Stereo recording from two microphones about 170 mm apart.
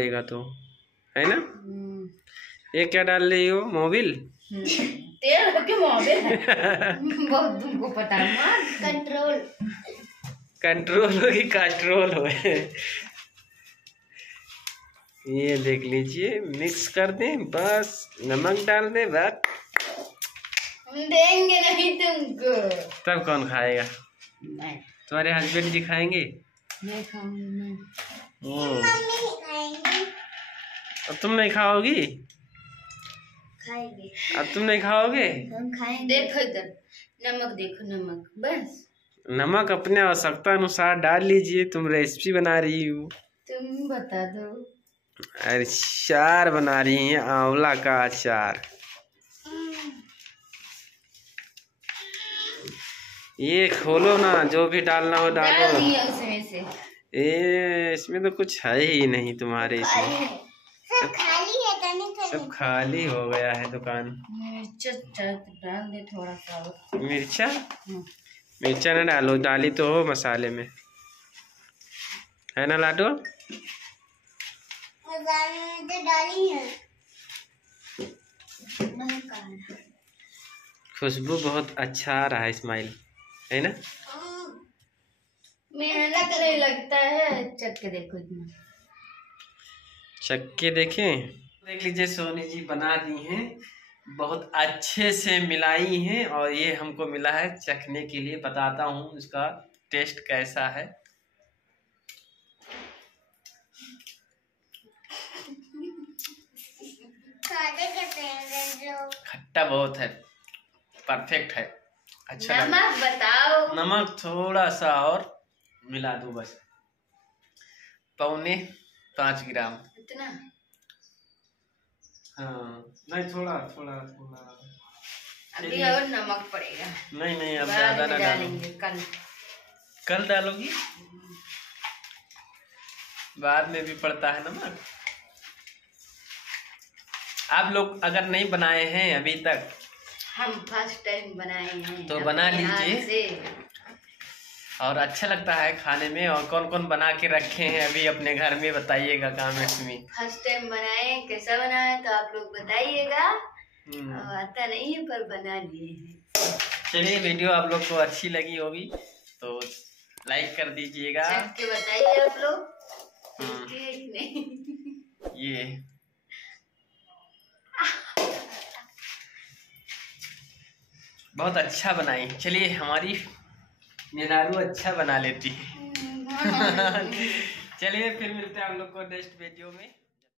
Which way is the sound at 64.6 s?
75° right (ahead or behind).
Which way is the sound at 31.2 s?
5° right (ahead or behind).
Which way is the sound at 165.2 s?
5° left (ahead or behind).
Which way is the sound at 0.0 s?
20° right (ahead or behind).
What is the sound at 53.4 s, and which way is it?
Speech, 5° left (ahead or behind).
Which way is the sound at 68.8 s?
Centre (ahead or behind).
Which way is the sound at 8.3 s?
10° right (ahead or behind).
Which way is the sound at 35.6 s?
20° right (ahead or behind).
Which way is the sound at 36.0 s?
55° right (ahead or behind).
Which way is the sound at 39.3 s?
15° right (ahead or behind).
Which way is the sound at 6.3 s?
5° right (ahead or behind).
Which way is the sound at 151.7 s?
10° right (ahead or behind).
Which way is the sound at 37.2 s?
70° right (ahead or behind).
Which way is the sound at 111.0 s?
Centre (ahead or behind).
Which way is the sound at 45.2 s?
10° right (ahead or behind).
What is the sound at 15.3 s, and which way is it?
A man's voice, centre (ahead or behind).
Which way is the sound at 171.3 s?
Centre (ahead or behind).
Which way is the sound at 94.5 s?
Centre (ahead or behind).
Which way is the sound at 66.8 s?
10° right (ahead or behind).